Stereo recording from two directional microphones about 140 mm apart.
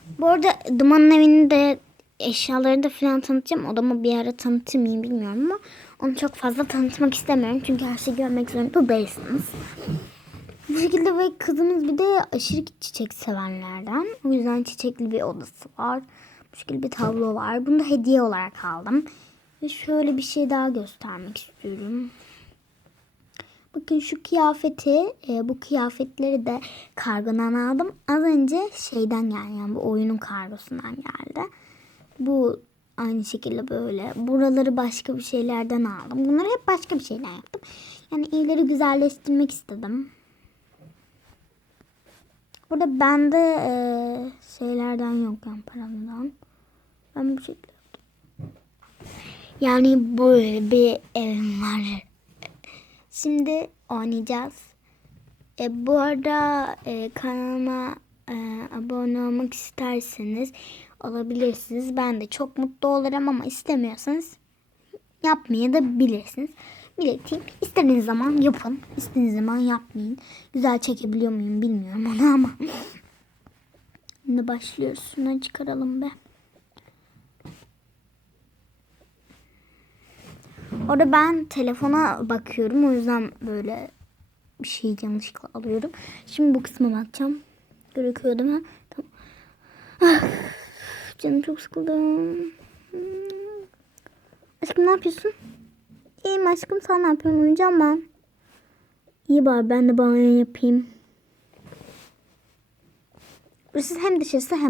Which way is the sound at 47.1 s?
20° left (ahead or behind).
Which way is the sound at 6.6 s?
15° left (ahead or behind).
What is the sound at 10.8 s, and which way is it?
Speech, 20° left (ahead or behind).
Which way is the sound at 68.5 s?
25° left (ahead or behind).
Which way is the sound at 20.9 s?
25° left (ahead or behind).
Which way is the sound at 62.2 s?
25° left (ahead or behind).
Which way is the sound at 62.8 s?
20° left (ahead or behind).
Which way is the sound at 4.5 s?
20° right (ahead or behind).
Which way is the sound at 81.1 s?
5° right (ahead or behind).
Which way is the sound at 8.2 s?
5° right (ahead or behind).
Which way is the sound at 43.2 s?
20° left (ahead or behind).